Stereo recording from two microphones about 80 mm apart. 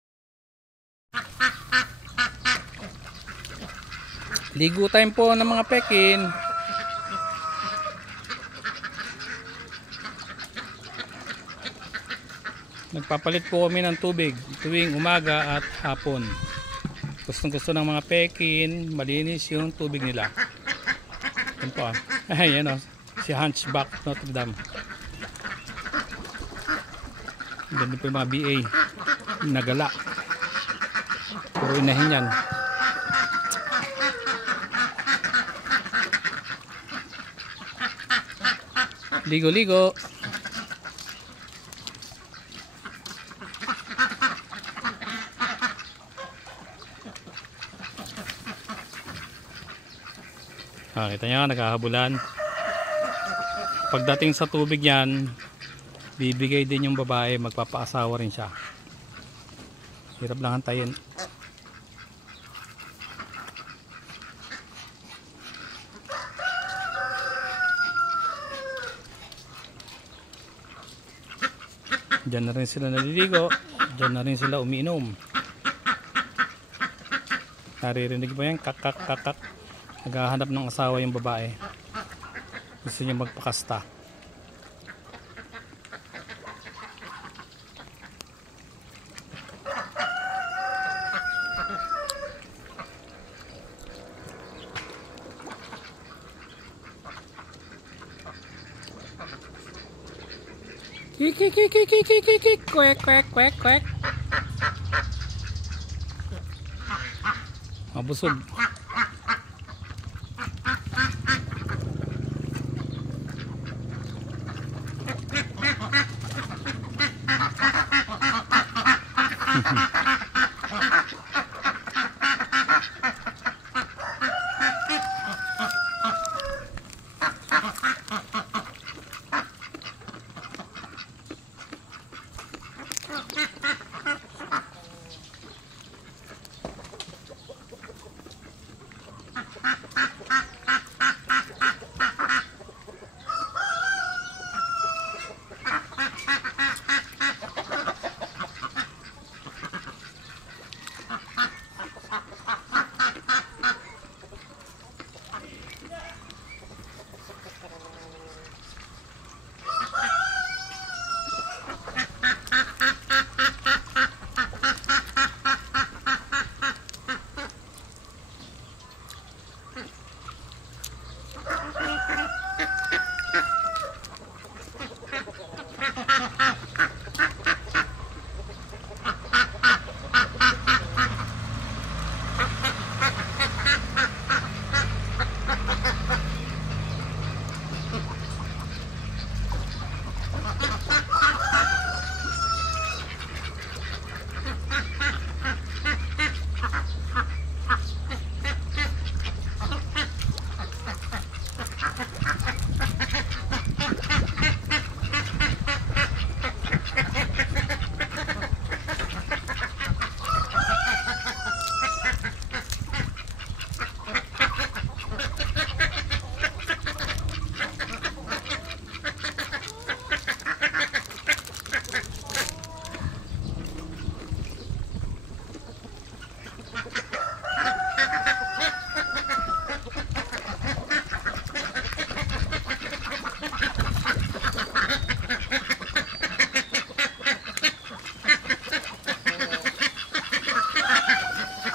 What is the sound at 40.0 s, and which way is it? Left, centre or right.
Goat, left.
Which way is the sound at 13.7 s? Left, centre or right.
Right.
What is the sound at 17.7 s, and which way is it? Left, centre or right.
Speech, right.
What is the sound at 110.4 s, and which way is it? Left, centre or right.
Duck, centre.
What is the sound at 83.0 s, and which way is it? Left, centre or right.
Speech, right.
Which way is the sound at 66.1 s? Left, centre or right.
Left.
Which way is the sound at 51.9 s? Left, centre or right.
Centre.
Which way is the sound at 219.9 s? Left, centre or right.
Centre.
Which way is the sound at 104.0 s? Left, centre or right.
Left.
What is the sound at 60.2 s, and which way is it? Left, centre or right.
A man's voice, right.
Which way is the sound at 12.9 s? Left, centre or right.
Centre.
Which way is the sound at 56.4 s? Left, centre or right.
Centre.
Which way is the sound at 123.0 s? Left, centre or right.
Left.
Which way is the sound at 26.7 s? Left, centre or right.
Left.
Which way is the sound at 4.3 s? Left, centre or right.
Centre.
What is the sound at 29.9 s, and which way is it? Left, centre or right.
Duck, left.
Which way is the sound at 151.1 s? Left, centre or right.
Left.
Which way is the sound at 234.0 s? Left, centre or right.
Centre.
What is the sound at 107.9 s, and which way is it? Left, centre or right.
Quack, centre.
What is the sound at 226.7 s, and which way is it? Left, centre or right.
Chicken, centre.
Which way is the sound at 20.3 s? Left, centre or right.
Left.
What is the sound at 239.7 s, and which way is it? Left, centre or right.
Goose, centre.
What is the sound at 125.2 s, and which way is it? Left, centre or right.
Chicken, centre.